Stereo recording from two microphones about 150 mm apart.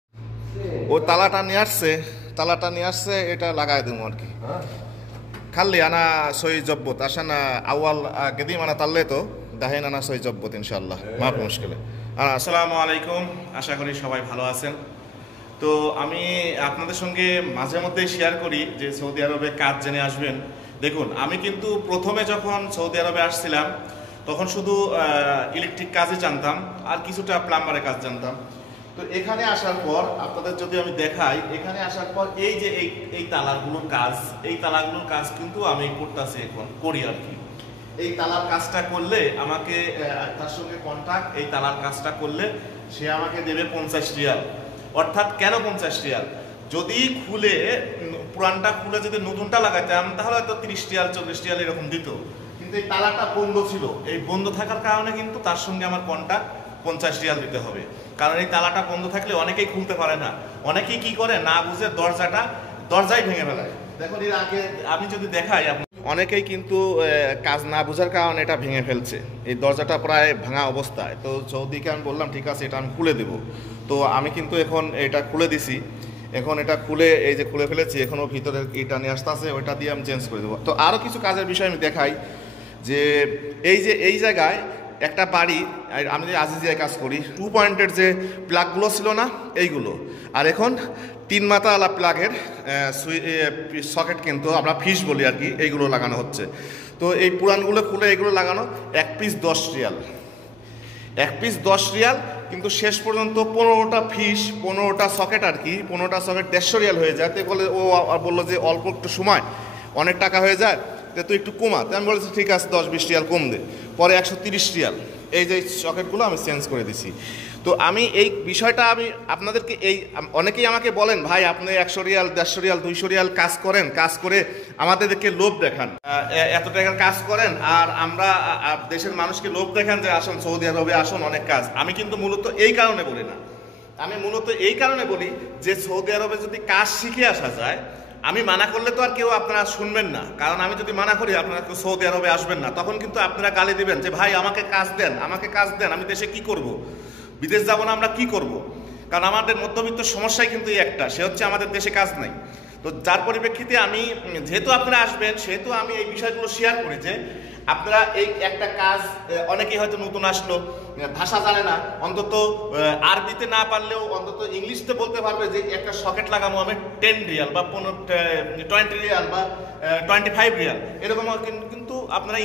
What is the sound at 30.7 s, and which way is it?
A man's voice, 5° left (ahead or behind).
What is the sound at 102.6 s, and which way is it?
A man's voice, 25° right (ahead or behind).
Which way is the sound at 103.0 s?
5° right (ahead or behind).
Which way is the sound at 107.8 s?
10° right (ahead or behind).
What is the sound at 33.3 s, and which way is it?
A man's voice, 25° left (ahead or behind).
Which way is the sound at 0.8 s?
15° right (ahead or behind).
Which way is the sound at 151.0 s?
5° right (ahead or behind).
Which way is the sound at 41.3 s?
15° left (ahead or behind).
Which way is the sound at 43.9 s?
10° left (ahead or behind).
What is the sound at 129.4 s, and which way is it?
A man's voice, 5° right (ahead or behind).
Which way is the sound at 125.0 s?
5° left (ahead or behind).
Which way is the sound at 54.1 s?
10° left (ahead or behind).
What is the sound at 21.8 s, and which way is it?
A man's voice, centre (ahead or behind).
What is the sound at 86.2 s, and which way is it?
A man's voice, 5° right (ahead or behind).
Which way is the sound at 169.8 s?
5° left (ahead or behind).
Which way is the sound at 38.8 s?
15° left (ahead or behind).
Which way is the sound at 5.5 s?
10° left (ahead or behind).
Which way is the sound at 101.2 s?
15° right (ahead or behind).